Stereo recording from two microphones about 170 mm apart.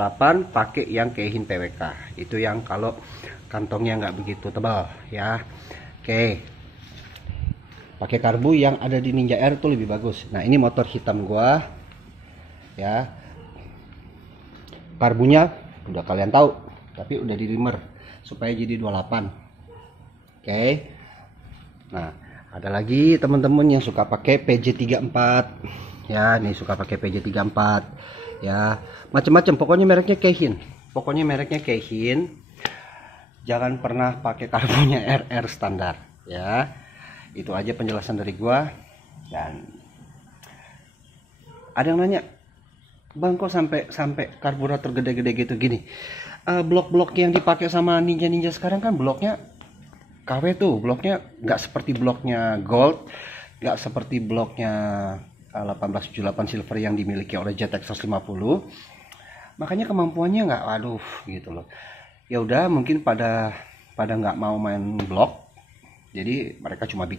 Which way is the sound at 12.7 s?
40° right (ahead or behind).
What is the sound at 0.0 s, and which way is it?
Speech, 10° right (ahead or behind).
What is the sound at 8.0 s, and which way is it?
Speech, 40° right (ahead or behind).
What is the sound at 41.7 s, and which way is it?
A man's voice, 15° right (ahead or behind).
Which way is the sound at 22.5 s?
5° right (ahead or behind).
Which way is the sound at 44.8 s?
15° right (ahead or behind).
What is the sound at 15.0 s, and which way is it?
A man's voice, 35° right (ahead or behind).